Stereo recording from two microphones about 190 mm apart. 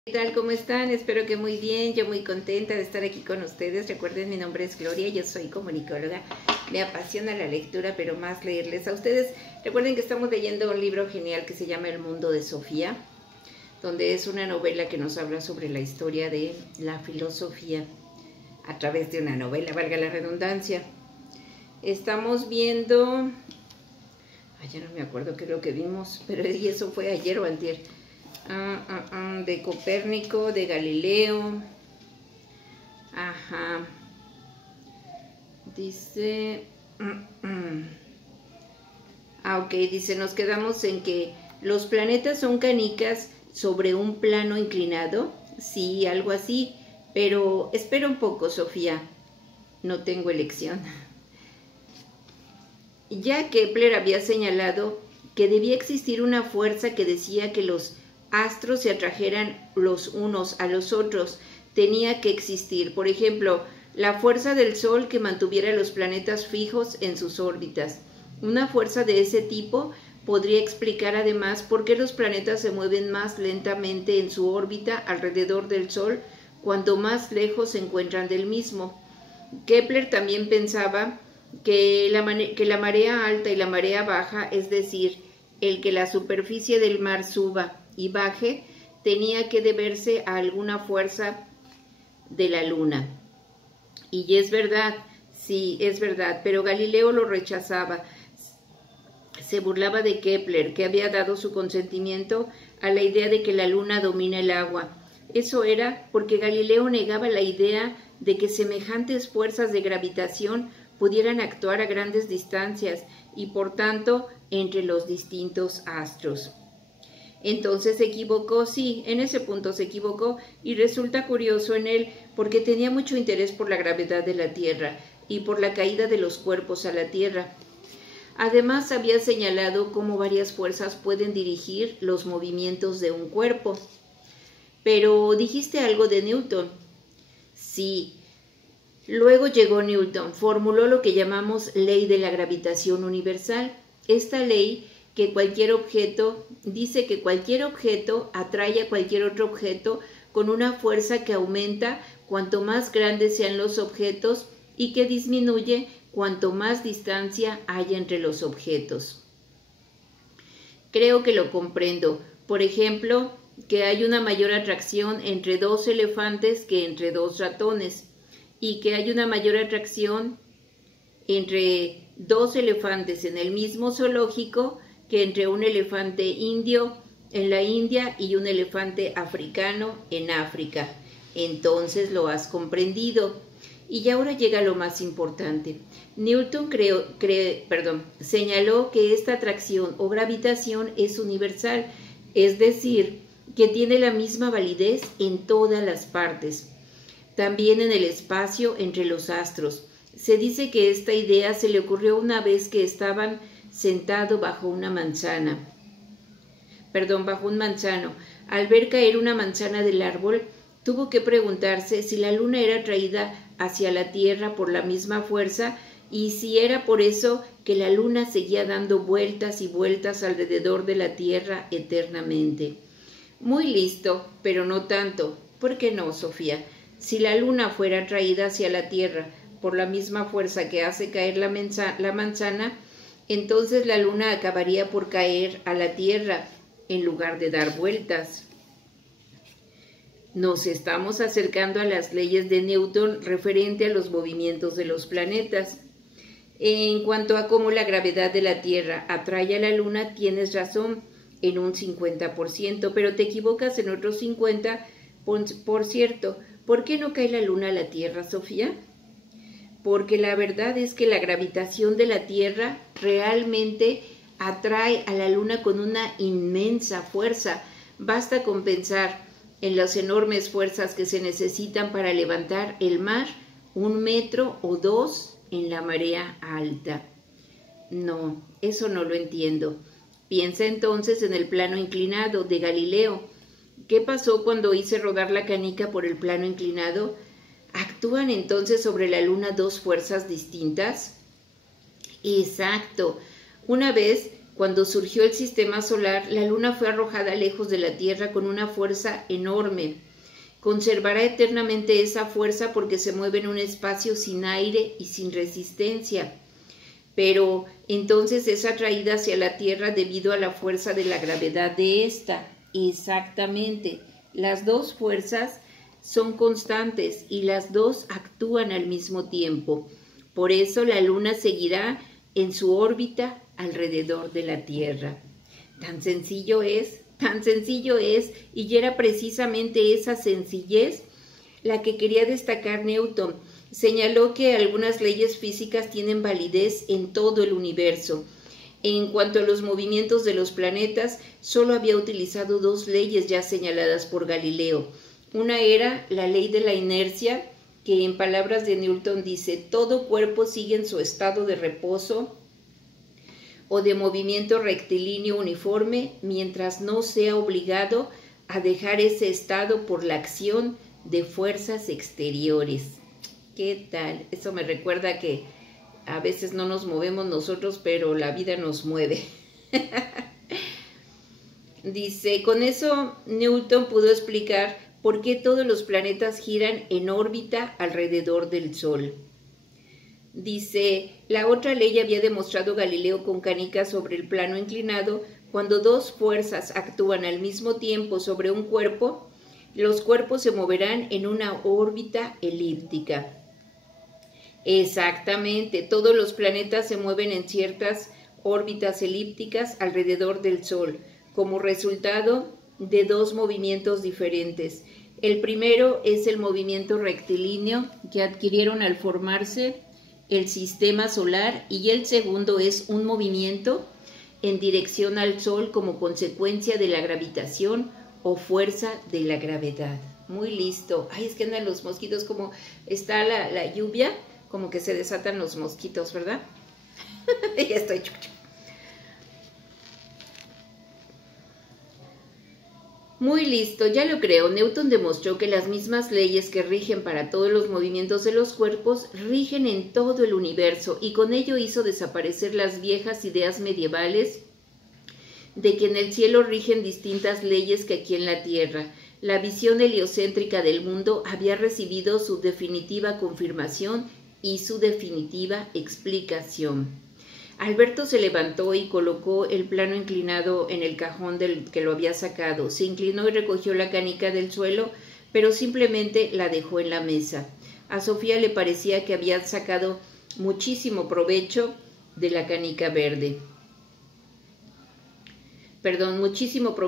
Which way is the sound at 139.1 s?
5° right (ahead or behind).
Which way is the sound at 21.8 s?
5° right (ahead or behind).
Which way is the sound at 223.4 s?
5° right (ahead or behind).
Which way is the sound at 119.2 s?
5° right (ahead or behind).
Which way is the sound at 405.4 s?
Centre (ahead or behind).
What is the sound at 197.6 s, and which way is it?
A woman's voice, 5° right (ahead or behind).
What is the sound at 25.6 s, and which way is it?
Speech, 10° right (ahead or behind).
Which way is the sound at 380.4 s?
Centre (ahead or behind).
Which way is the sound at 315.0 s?
10° right (ahead or behind).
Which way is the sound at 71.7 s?
5° right (ahead or behind).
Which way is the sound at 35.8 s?
10° right (ahead or behind).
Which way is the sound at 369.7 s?
5° right (ahead or behind).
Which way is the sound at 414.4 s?
5° right (ahead or behind).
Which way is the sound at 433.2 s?
5° right (ahead or behind).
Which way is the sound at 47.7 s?
10° right (ahead or behind).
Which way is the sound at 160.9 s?
5° right (ahead or behind).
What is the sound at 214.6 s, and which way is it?
A woman's voice, 5° right (ahead or behind).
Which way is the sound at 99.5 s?
5° right (ahead or behind).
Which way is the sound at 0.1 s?
5° right (ahead or behind).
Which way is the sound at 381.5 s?
Centre (ahead or behind).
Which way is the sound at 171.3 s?
5° right (ahead or behind).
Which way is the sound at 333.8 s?
Centre (ahead or behind).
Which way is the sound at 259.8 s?
5° right (ahead or behind).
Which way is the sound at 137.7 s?
5° right (ahead or behind).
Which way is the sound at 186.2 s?
5° right (ahead or behind).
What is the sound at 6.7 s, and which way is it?
Speech, 5° right (ahead or behind).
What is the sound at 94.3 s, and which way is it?
A woman's voice, 5° right (ahead or behind).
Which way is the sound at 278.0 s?
5° right (ahead or behind).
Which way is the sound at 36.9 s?
5° right (ahead or behind).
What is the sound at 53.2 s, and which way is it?
Speech, 5° right (ahead or behind).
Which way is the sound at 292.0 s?
5° right (ahead or behind).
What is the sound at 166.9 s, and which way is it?
A woman's voice, 5° right (ahead or behind).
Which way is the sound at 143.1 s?
5° right (ahead or behind).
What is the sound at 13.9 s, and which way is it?
Speech, 5° right (ahead or behind).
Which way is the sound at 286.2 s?
5° right (ahead or behind).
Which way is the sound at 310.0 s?
5° right (ahead or behind).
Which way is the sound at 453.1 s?
5° right (ahead or behind).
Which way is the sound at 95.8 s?
5° right (ahead or behind).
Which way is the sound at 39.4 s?
10° right (ahead or behind).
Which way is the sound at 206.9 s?
5° right (ahead or behind).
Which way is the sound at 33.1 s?
5° right (ahead or behind).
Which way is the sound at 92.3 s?
Centre (ahead or behind).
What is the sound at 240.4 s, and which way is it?
Speech, 5° right (ahead or behind).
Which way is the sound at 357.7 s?
Centre (ahead or behind).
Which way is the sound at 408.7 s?
20° right (ahead or behind).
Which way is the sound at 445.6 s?
5° right (ahead or behind).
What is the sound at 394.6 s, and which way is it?
A woman's voice, centre (ahead or behind).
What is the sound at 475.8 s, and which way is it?
Speech, 5° right (ahead or behind).